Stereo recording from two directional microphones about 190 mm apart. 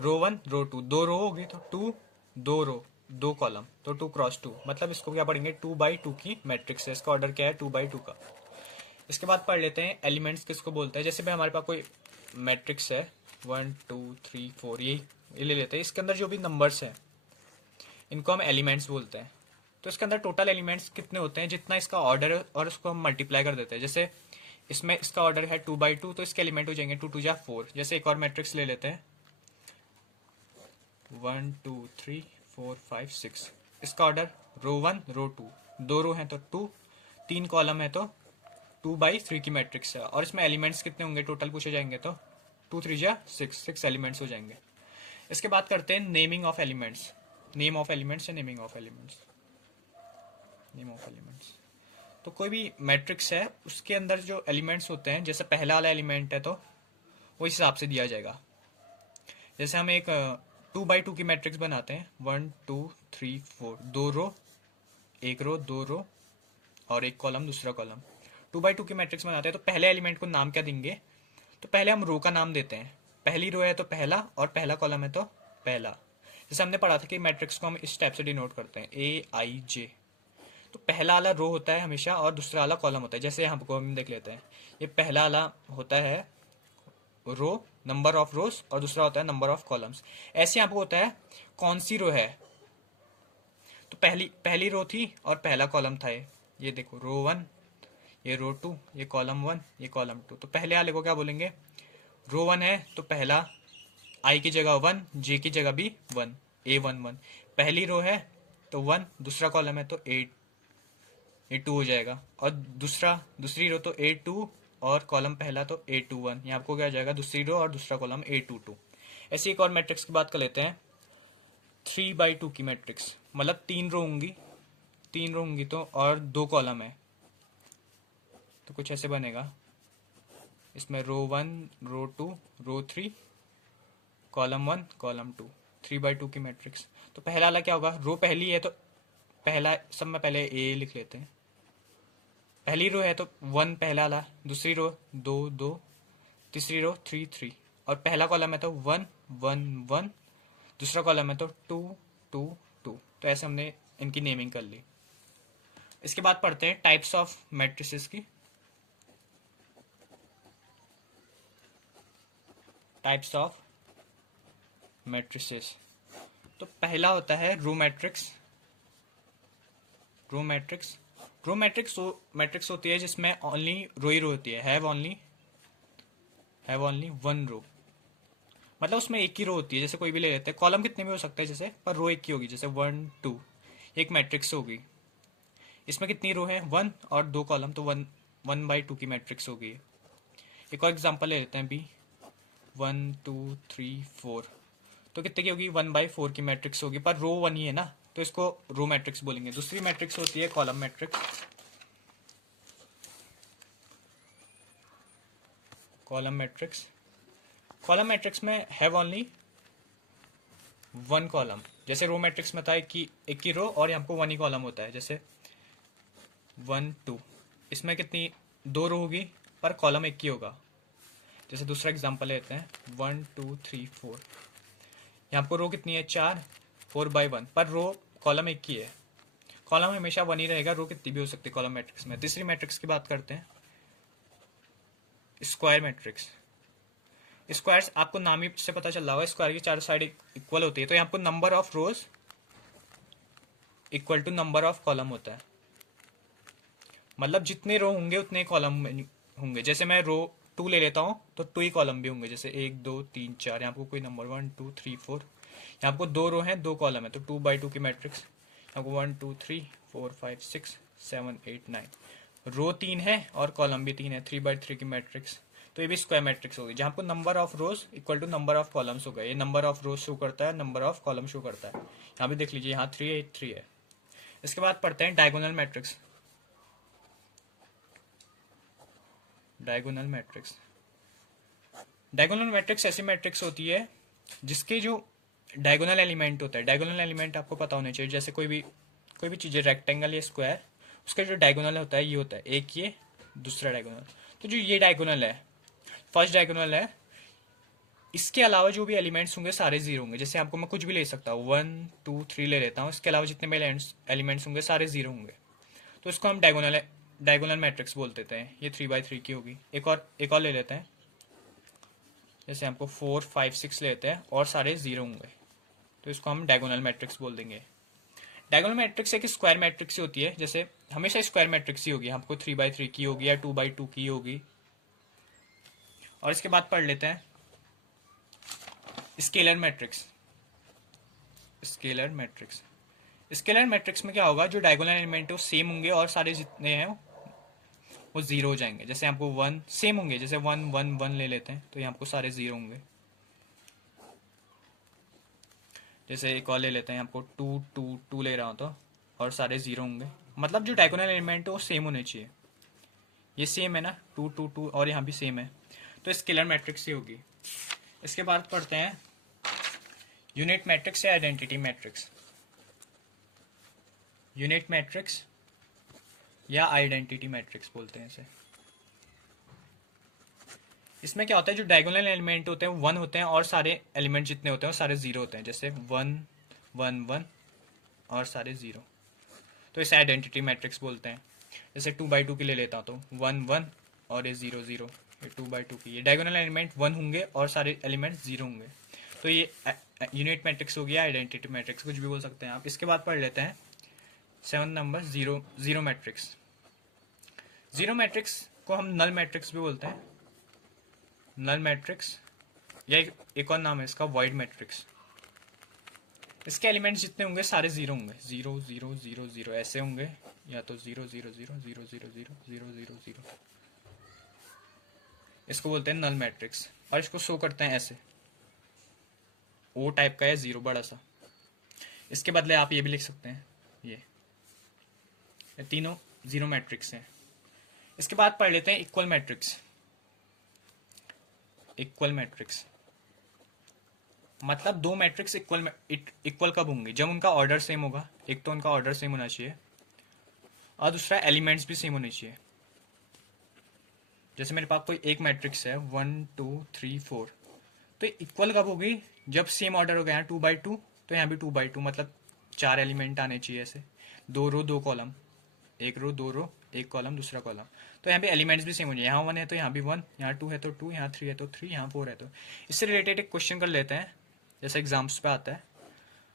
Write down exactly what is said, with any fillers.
Row one row to, दो रो होगी तो टू, दो रो दो कॉलम तो टू क्रॉस टू, मतलब इसको क्या पढ़ेंगे, टू बाई टू की मैट्रिक्स है, इसका ऑर्डर क्या है, टू बाई टू का। इसके बाद पढ़ लेते हैं एलिमेंट्स किसको बोलते हैं। जैसे भाई हमारे पास कोई मैट्रिक्स है वन टू थ्री फोर, ये ये ले लेते हैं। इसके अंदर जो भी नंबर्स हैं इनको हम एलिमेंट्स बोलते हैं। तो इसके अंदर टोटल एलिमेंट्स कितने होते हैं, जितना इसका ऑर्डर है और उसको हम मल्टीप्लाई कर देते हैं। जैसे इसमें इसका ऑर्डर है टू बाई टू, तो इसके एलिमेंट हो जाएंगे टू टू जा फोर। जैसे एक और मैट्रिक्स ले लेते हैं one two three four five six, इसका order row one row to, दो रो हैं तो टू, तीन कॉलम है तो टू बाई थ्री की मैट्रिक्स है। और इसमें एलिमेंट्स कितने होंगे टोटल पूछे जाएंगे तो टू थ्री जा सिक्स, सिक्स एलिमेंट्स हो जाएंगे। इसके बाद करते हैं naming of elements, name of elements या naming of elements, name of elements. तो कोई भी मैट्रिक्स है उसके अंदर जो एलिमेंट्स होते हैं, जैसे पहला वाला एलिमेंट है तो वो इस हिसाब से दिया जाएगा। जैसे हम एक टू बाई टू की मैट्रिक्स बनाते हैं वन टू थ्री फोर, दो रो एक रो दो रो और एक कॉलम दूसरा कॉलम, टू बाई टू की मैट्रिक्स बनाते हैं। तो पहले एलिमेंट को नाम क्या देंगे, तो पहले हम रो का नाम देते हैं, पहली रो है तो पहला और पहला कॉलम है तो पहला। जैसे हमने पढ़ा था कि मैट्रिक्स को हम इस टाइप से डिनोट करते हैं ए आई जे, तो पहला वाला रो होता है हमेशा और दूसरा वाला कॉलम होता है। जैसे हमको हम देख लेते हैं, ये पहला वाला होता है रो, नंबर ऑफ रोज, और दूसरा होता है नंबर ऑफ कॉलम्स। ऐसे यहाँ पे होता है कौन सी रो है, तो पहली पहली रो थी और पहला कॉलम था, ये देखो रो वन, ये रो टू, ये कॉलम वन, ये कॉलम टू। तो पहले वाले को क्या बोलेंगे, रो वन है तो पहला आई की जगह वन, जे की जगह भी वन, ए वन वन। पहली रो है तो वन, दूसरा कॉलम है तो एट, ए टू हो जाएगा। और दूसरा दूसरी रो तो ए टू और कॉलम पहला तो ए टू वन, यहाँ आपको क्या आ जाएगा, दूसरी रो और दूसरा कॉलम ए टू टू। ऐसे एक और मैट्रिक्स की बात कर लेते हैं, थ्री बाई टू की मैट्रिक्स, मतलब तीन रो होंगी, तीन रो होंगी तो और दो कॉलम है, तो कुछ ऐसे बनेगा। इसमें रो one row to row three column one column to, three by two की मैट्रिक्स। तो पहला वाला क्या होगा, रो पहली है तो पहला, सब में पहले ए लिख लेते हैं, पहली रो है तो वन पहला वाला, दूसरी रो दो दो, तीसरी रो थ्री थ्री, और पहला कॉलम है तो वन वन वन, दूसरा कॉलम है तो टू टू टू। तो ऐसे हमने इनकी नेमिंग कर ली। इसके बाद पढ़ते हैं टाइप्स ऑफ मैट्रिसेस की, टाइप्स ऑफ मैट्रिसेस। तो पहला होता है row matrix, row matrix row matrix matrix होती है जिसमें ओनली रो ही रो होती है, have only have only one row, मतलब उसमें एक ही रो होती है। जैसे कोई भी ले लेते हैं, कॉलम कितने भी हो सकते हैं जैसे, पर रो एक ही होगी। जैसे वन टू, एक मैट्रिक्स होगी, इसमें कितनी रो है, वन और दो कॉलम, तो वन वन बाई टू की मैट्रिक्स होगी। एक और एग्जांपल ले लेते हैं B, one two three four, तो कितने की होगी, वन बाई फोर की मैट्रिक्स होगी, पर रो वन ही है ना, तो इसको रो मैट्रिक्स बोलेंगे। दूसरी मैट्रिक्स होती है column matrix, column matrix column matrix में हैव ओनली वन कॉलम। जैसे रो मैट्रिक्स में था कि एक ही रो और यहाँ पे वन ही कॉलम होता है। जैसे वन टू, इसमें कितनी दो रो होगी पर कॉलम एक ही होगा। जैसे दूसरा एग्जांपल लेते हैं, वन टू थ्री फोर, यहाँ पर रो कितनी है, चार, फोर बाई वन, पर रो कॉलम एक ही है, कॉलम हमेशा वन ही रहेगा, रो कितनी भी हो सकती है कॉलम मैट्रिक्स में। तीसरी मैट्रिक्स की बात करते हैं, स्क्वायर मैट्रिक्स, स्क्वायर्स आपको नाम ही से पता चल रहा होगा, स्क्वायर की चार साइड इक्वल होती है, तो यहाँ पर number of rose equal to number of column होता है, मतलब जितने रो होंगे उतने कॉलम होंगे। जैसे मैं रो टू ले लेता हूँ तो टू ही कॉलम भी होंगे, जैसे एक दो तीन चार, यहाँ आपको कोई number one two three four, यहाँ आपको दो रो हैं दो कॉलम है, तो टू बाई टू की मैट्रिक्स, आपको one two three four five six seven eight nine, रो तीन है और कॉलम भी तीन है, थ्री बाई थ्री की मैट्रिक्स, तो ये भी स्क्वायर मैट्रिक्स होगी, जहाँ आपको number of rose equal to number of columns होगा। ये नंबर ऑफ रोज शो करता है, नंबर ऑफ कॉलम शो करता है, यहाँ भी देख लीजिए, यहाँ थ्री एट थ्री है। इसके बाद पढ़ते हैं diagonal matrix. Diagonal matrix diagonal matrix ऐसी मैट्रिक्स होती है जिसके जो डायगोनल एलिमेंट होता है, डायगोनल एलिमेंट आपको पता होना चाहिए, जैसे कोई भी कोई भी चीज़ है, रेक्टेंगल या स्क्वायर, उसका जो डायगोनल होता है ये होता है, एक ये दूसरा डायगोनल, तो जो ये डायगोनल है, फर्स्ट डायगोनल है, इसके अलावा जो भी एलिमेंट्स होंगे सारे जीरो होंगे। जैसे आपको मैं कुछ भी ले सकता हूँ, वन टू थ्री ले लेता हूँ, इसके अलावा जितने भी एलिमेंट्स होंगे सारे जीरो होंगे, तो इसको हम डायगोनल डायगोनल मैट्रिक्स बोल देते हैं। ये थ्री बाई थ्री की होगी। एक और एक और ले लेते हैं, जैसे हमको फोर फाइव सिक्स लेते हैं और सारे जीरो होंगे, तो इसको हम डायगोनल मैट्रिक्स बोल देंगे। डायगोनल मैट्रिक्स एक स्क्वायर मैट्रिक्स ही होती है, जैसे हमेशा स्क्वायर मैट्रिक्स ही होगी, हमको थ्री बाई थ्री की होगी या टू बाई टू की होगी। और इसके बाद पढ़ लेते हैं scalar matrix. Scalar matrix scalar matrix में क्या होगा, जो डायगोनल एलिमेंट है वो सेम होंगे और सारे जितने हैं वो जीरो हो जाएंगे। जैसे आपको वन सेम होंगे, जैसे वन वन वन ले लेते हैं तो यहाँ आपको सारे जीरो होंगे। जैसे एक और ले लेते हैं, आपको टू टू टू ले रहा हूँ तो और सारे जीरो होंगे, मतलब जो डायगोनल एलिमेंट है वो सेम होने चाहिए। ये सेम है ना, टू टू टू और यहाँ भी सेम है, तो स्केलर मैट्रिक्स ही होगी। इसके बाद पढ़ते हैं यूनिट मैट्रिक्स या आइडेंटिटी मैट्रिक्स। यूनिट मैट्रिक्स या आइडेंटिटी मैट्रिक्स बोलते हैं इसे। इसमें क्या होता है, जो डायगोनल एलिमेंट होते हैं वो वन होते हैं और सारे एलिमेंट जितने होते हैं वो सारे जीरो होते हैं, जैसे वन वन वन और सारे जीरो, तो इसे आइडेंटिटी मैट्रिक्स बोलते हैं। जैसे टू बाई टू की ले लेता हूँ तो वन वन और ये जीरो जीरो, ये टू बाई टू की, ये डायगोनल एलिमेंट वन होंगे और सारे एलिमेंट जीरो होंगे, तो ये यूनिट मैट्रिक्स हो गया, आइडेंटिटी मैट्रिक्स कुछ भी बोल सकते हैं आप। इसके बाद पढ़ लेते हैं seven number zero zero matrix. Zero matrix को हम नल मैट्रिक्स भी बोलते हैं, नल मैट्रिक्स, या एक, एक और नाम है इसका वॉइड मैट्रिक्स। इसके एलिमेंट्स जितने होंगे सारे जीरो होंगे, जीरो जीरो जीरो जीरो ऐसे होंगे, या तो zero zero zero zero zero zero zero zero zero, इसको बोलते हैं नल मैट्रिक्स। और इसको शो करते हैं ऐसे, ओ टाइप का है जीरो बड़ा सा। इसके बदले आप ये भी लिख सकते हैं, ये ये तीनों जीरो मैट्रिक्स हैं। इसके बाद पढ़ लेते हैं इक्वल मैट्रिक्स। इक्वल मैट्रिक्स मतलब दो मैट्रिक्स इक्वल इक्वल कब होंगे, जब उनका ऑर्डर सेम होगा। एक तो उनका ऑर्डर सेम होना चाहिए और दूसरा एलिमेंट्स भी सेम होने चाहिए। जैसे मेरे पास कोई एक मैट्रिक्स है वन टू थ्री फोर, तो इक्वल कब होगी, जब सेम ऑर्डर हो गया, टू बाई टू तो यहाँ भी टू बाई टू, मतलब चार एलिमेंट आने चाहिए ऐसे, दो रो दो कॉलम, एक रो दो रो एक कॉलम दूसरा कॉलम, तो यहाँ पे एलिमेंट्स भी सेम होंगे। यहाँ वन है तो यहाँ भी वन, यहाँ टू है तो टू, यहाँ थ्री है तो थ्री, यहाँ फोर है तो। इससे रिलेटेड एक क्वेश्चन कर लेते हैं, जैसे एग्जाम्स पे आता है।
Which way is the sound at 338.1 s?
40° right (ahead or behind).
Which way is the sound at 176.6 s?
35° right (ahead or behind).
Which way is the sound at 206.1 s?
40° right (ahead or behind).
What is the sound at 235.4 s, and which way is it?
Speech, 40° right (ahead or behind).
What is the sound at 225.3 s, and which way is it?
Speech, 35° right (ahead or behind).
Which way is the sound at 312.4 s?
40° right (ahead or behind).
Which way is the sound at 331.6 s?
45° right (ahead or behind).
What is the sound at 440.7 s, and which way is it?
Speech, 40° right (ahead or behind).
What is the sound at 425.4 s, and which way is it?
Speech, 45° right (ahead or behind).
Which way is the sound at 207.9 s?
40° right (ahead or behind).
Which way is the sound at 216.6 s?
40° right (ahead or behind).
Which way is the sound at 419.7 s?
45° right (ahead or behind).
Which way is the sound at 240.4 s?
40° right (ahead or behind).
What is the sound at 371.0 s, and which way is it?
Speech, 45° right (ahead or behind).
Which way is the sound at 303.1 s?
40° right (ahead or behind).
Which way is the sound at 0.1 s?
35° right (ahead or behind).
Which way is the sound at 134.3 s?
35° right (ahead or behind).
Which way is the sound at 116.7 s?
40° right (ahead or behind).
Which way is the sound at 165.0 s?
30° right (ahead or behind).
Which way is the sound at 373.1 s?
35° right (ahead or behind).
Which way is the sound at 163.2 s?
35° right (ahead or behind).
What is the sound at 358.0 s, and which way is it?
Speech, 40° right (ahead or behind).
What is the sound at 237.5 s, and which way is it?
Speech, 40° right (ahead or behind).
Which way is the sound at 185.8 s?
35° right (ahead or behind).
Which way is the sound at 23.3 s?
35° right (ahead or behind).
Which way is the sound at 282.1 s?
40° right (ahead or behind).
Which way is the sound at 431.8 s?
45° right (ahead or behind).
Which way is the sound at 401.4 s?
45° right (ahead or behind).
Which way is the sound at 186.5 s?
40° right (ahead or behind).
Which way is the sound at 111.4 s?
40° right (ahead or behind).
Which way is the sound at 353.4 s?
35° right (ahead or behind).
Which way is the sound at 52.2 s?
45° right (ahead or behind).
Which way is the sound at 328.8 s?
35° right (ahead or behind).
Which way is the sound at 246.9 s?
35° right (ahead or behind).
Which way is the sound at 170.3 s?
45° right (ahead or behind).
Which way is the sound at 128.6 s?
35° right (ahead or behind).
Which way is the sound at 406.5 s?
45° right (ahead or behind).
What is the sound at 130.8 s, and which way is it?
Speech, 35° right (ahead or behind).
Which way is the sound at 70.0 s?
45° right (ahead or behind).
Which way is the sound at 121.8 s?
30° right (ahead or behind).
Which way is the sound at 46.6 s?
45° right (ahead or behind).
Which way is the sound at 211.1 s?
40° right (ahead or behind).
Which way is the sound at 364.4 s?
45° right (ahead or behind).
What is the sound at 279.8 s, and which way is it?
Speech, 45° right (ahead or behind).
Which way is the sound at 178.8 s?
35° right (ahead or behind).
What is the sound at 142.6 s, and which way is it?
Speech, 35° right (ahead or behind).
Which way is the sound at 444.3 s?
45° right (ahead or behind).